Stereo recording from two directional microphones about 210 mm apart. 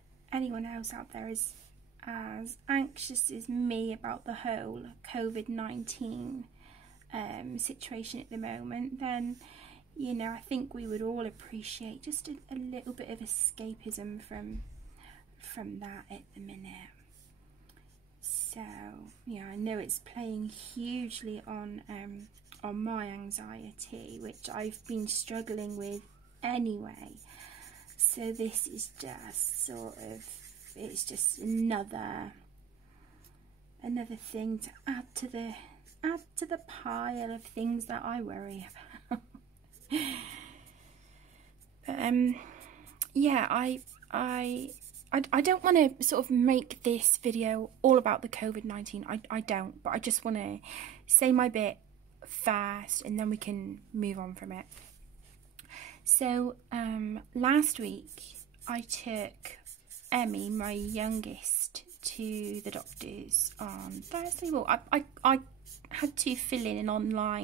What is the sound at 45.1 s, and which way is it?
A woman's voice, 35° right (ahead or behind).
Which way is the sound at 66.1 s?
35° right (ahead or behind).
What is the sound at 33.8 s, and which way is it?
Speech, 30° right (ahead or behind).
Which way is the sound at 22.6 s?
30° right (ahead or behind).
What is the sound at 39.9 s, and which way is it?
Gasp, 30° right (ahead or behind).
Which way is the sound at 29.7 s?
15° right (ahead or behind).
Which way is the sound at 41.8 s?
30° right (ahead or behind).